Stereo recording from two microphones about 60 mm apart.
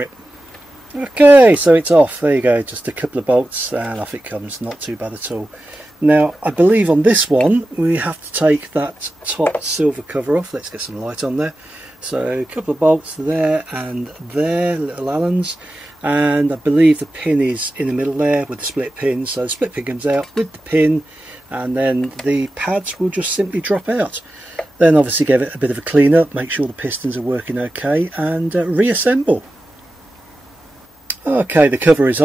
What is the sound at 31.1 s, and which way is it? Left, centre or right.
Speech, right.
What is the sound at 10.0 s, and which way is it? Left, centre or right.
Speech, right.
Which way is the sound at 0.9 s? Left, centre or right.
Right.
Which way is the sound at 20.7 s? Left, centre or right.
Right.